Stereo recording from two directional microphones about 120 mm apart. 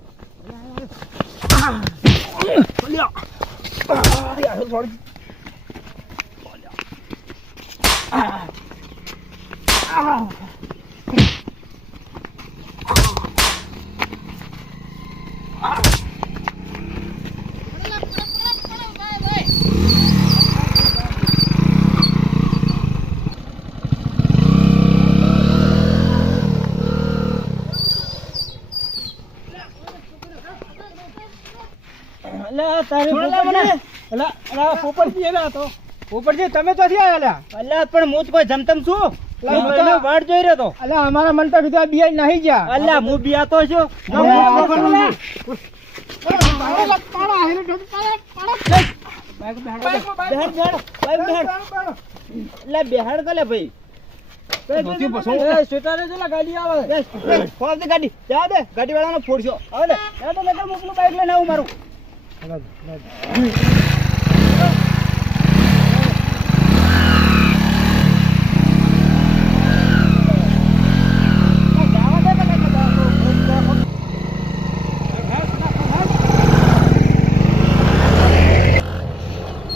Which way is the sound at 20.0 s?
35° right (ahead or behind).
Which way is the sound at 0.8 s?
10° right (ahead or behind).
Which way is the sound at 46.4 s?
Centre (ahead or behind).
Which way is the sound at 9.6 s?
Centre (ahead or behind).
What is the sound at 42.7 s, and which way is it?
Speech, 15° right (ahead or behind).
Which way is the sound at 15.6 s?
Centre (ahead or behind).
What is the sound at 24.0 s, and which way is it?
Vehicle, 10° right (ahead or behind).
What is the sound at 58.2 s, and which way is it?
Speech, 20° right (ahead or behind).